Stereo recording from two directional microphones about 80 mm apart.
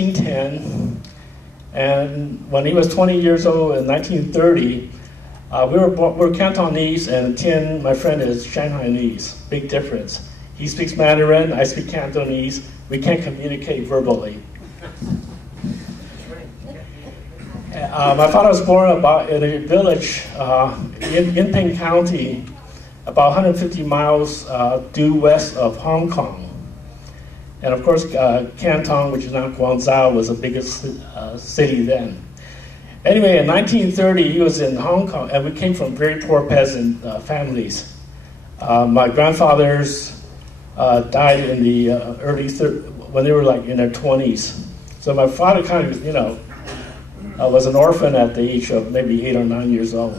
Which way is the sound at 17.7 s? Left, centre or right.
Left.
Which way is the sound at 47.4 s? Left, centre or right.
Left.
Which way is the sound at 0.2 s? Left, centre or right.
Left.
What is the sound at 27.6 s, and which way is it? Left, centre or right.
A man's voice, left.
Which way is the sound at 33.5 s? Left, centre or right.
Left.